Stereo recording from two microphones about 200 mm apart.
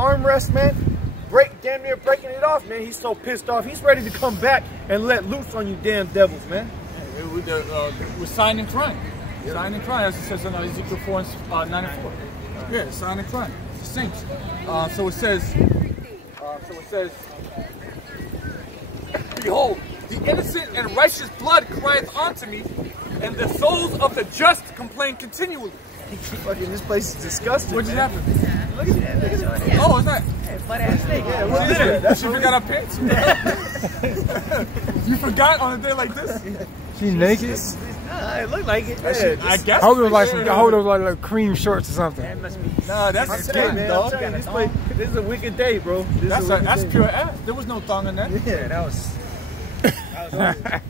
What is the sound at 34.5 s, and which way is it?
Speech, 15° left (ahead or behind).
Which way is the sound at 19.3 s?
15° left (ahead or behind).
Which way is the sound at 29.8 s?
20° left (ahead or behind).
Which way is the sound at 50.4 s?
25° right (ahead or behind).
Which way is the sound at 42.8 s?
15° left (ahead or behind).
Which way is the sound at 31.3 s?
15° right (ahead or behind).